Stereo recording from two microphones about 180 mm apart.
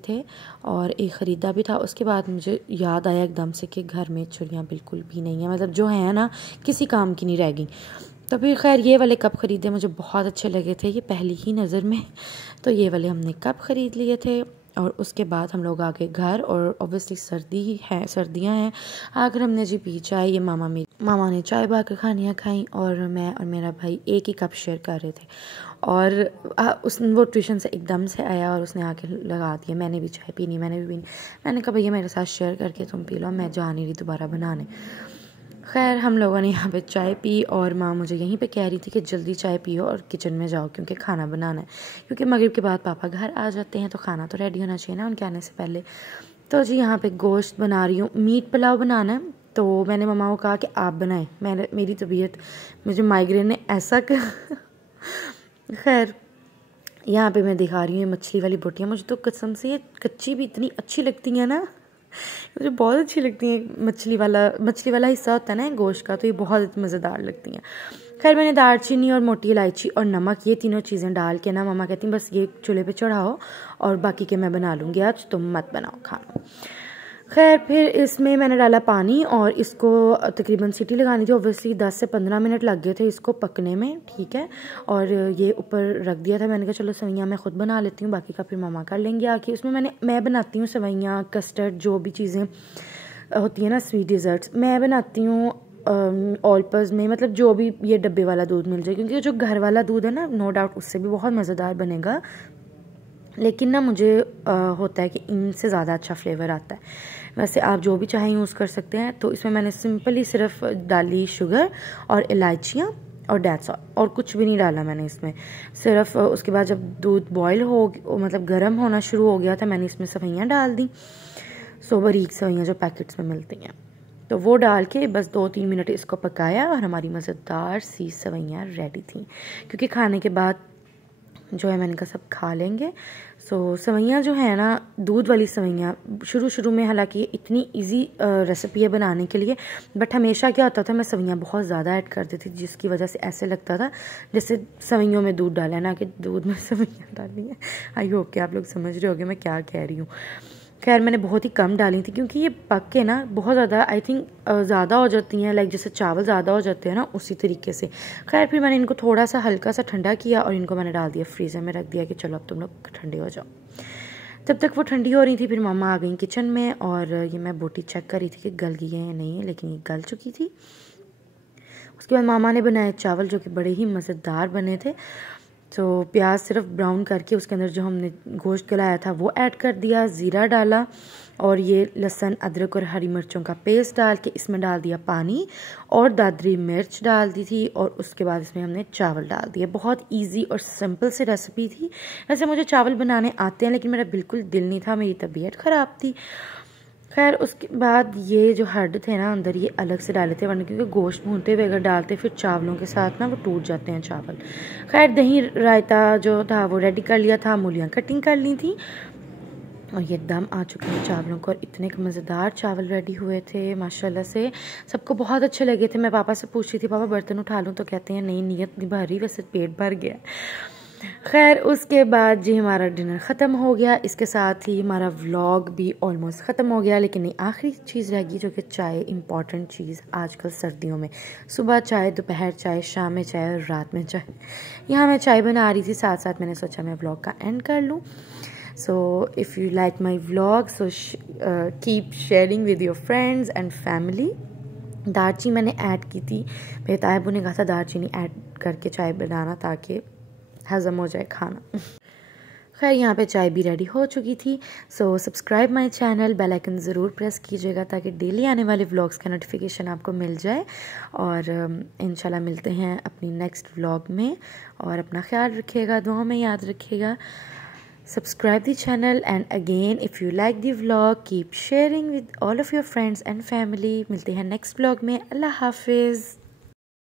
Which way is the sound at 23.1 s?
25° right (ahead or behind).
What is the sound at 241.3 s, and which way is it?
A woman's voice, 20° right (ahead or behind).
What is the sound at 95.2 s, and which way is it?
Speech, centre (ahead or behind).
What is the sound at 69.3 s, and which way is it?
A woman's voice, 15° right (ahead or behind).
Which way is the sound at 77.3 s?
15° right (ahead or behind).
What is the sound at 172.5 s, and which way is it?
Speech, 15° right (ahead or behind).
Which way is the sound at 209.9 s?
10° right (ahead or behind).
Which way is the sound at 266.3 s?
25° right (ahead or behind).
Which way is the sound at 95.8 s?
10° right (ahead or behind).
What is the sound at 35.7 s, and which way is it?
A woman's voice, 20° right (ahead or behind).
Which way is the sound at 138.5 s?
20° right (ahead or behind).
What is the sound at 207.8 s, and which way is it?
A woman's voice, 15° right (ahead or behind).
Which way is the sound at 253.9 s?
25° right (ahead or behind).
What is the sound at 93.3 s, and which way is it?
A woman's voice, 10° right (ahead or behind).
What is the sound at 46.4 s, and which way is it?
A woman's voice, 15° right (ahead or behind).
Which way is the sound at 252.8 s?
25° right (ahead or behind).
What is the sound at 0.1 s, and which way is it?
A woman's voice, 25° right (ahead or behind).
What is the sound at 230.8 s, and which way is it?
A woman's voice, 15° right (ahead or behind).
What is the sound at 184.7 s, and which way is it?
A woman's voice, 10° right (ahead or behind).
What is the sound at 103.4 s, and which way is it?
A woman's voice, 10° right (ahead or behind).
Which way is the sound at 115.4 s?
10° right (ahead or behind).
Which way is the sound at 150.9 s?
10° right (ahead or behind).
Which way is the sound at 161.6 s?
15° right (ahead or behind).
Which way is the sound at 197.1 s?
10° right (ahead or behind).